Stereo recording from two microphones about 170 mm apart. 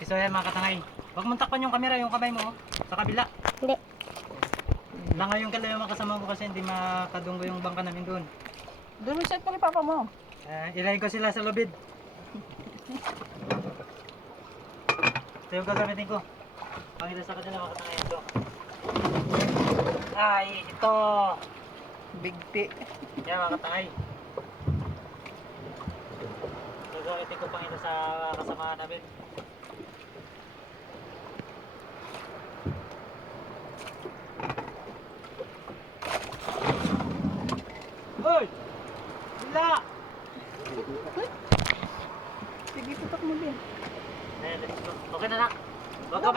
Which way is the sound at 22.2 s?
15° right (ahead or behind).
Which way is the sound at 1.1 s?
10° left (ahead or behind).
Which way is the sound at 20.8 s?
10° left (ahead or behind).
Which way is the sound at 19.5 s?
10° left (ahead or behind).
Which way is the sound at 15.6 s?
15° left (ahead or behind).